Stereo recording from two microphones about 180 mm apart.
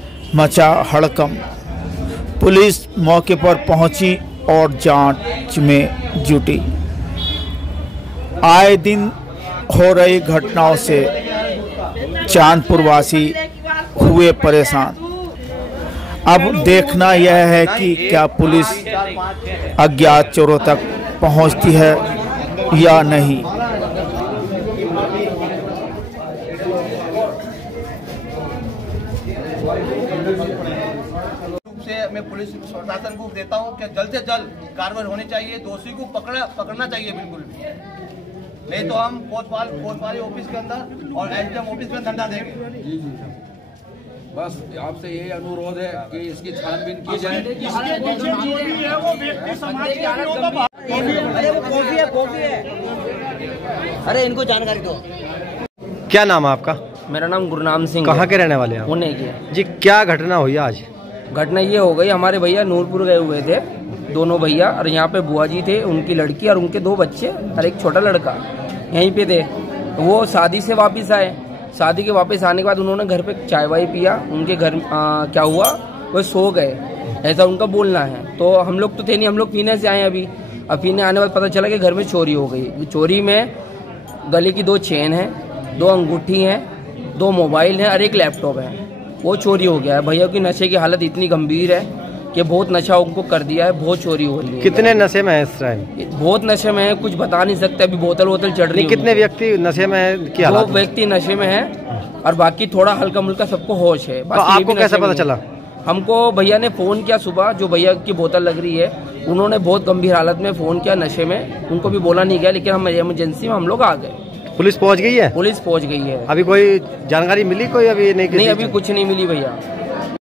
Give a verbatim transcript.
मचा हड़कंप। पुलिस मौके पर पहुंची और जांच में जुटी। आए दिन हो रही घटनाओं से चांदपुर वासी हुए परेशान। अब देखना यह है कि क्या पुलिस अज्ञात चोरों तक पहुंचती है या नहीं। मैं पुलिस प्रशासन को देता हूं कि जल्द से जल्द कार्रवाई होनी चाहिए, दोषी को पकड़ा पकड़ना चाहिए बिल्कुल भी, नहीं तो हम कोतवाल कोतवाली ऑफिस के अंदर और एसडीएम ऑफिस में धरना देंगे। जी जी बस आपसे यही अनुरोध है कि इसकी छानबीन की जाए। अरे इनको जानकारी दो। क्या नाम है आपका? मेरा नाम गुरनाम सिंह। कहाँ के रहने वाले हैं? पुणे के। जी क्या घटना हुई आज? घटना ये हो गई, हमारे भैया नूरपुर गए हुए थे, दोनों भैया, और यहाँ पे बुआ जी थे, उनकी लड़की और उनके दो बच्चे और एक छोटा लड़का यहीं पे थे। वो शादी से वापस आए। शादी के वापस आने के बाद उन्होंने घर पे चाय वाय पिया। उनके घर आ, क्या हुआ, वो सो गए, ऐसा उनका बोलना है। तो हम लोग तो थे नहीं, हम लोग पीने से आए अभी। अब पीने आने के बाद पता चला कि घर में चोरी हो गई। चोरी में गले की दो चेन है, दो अंगूठी हैं, दो मोबाइल हैं और एक लैपटॉप है, वो चोरी हो गया है। भैया की नशे की हालत इतनी गंभीर है कि बहुत नशा उनको कर दिया है, बहुत चोरी हो रही है। कितने नशे में है इस टाइम? बहुत नशे में है, कुछ बता नहीं सकते, अभी बोतल वोतल चढ़ रही है। कितने व्यक्ति नशे में है? क्या दो व्यक्ति नशे में है और बाकी थोड़ा हल्का मुल्का सबको होश है। तो आपको कैसे पता चला? हमको भैया ने फोन किया सुबह, जो भैया की बोतल लग रही है उन्होंने बहुत गंभीर हालत में फोन किया नशे में, उनको भी बोला नहीं गया, लेकिन हम इमरजेंसी में हम लोग आ गए। पुलिस पहुंच गई है? पुलिस पहुंच गई है। अभी कोई जानकारी मिली कोई? अभी नहीं, नहीं अभी कुछ नहीं मिली भैया।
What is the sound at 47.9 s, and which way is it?
Speech, 30° left (ahead or behind).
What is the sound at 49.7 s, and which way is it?
Speech, 10° right (ahead or behind).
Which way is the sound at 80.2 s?
15° left (ahead or behind).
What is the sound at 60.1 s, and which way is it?
A man's voice, 10° left (ahead or behind).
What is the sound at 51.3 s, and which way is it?
Speech, 70° left (ahead or behind).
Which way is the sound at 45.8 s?
5° left (ahead or behind).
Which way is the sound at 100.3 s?
5° left (ahead or behind).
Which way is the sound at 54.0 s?
30° left (ahead or behind).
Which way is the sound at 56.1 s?
Centre (ahead or behind).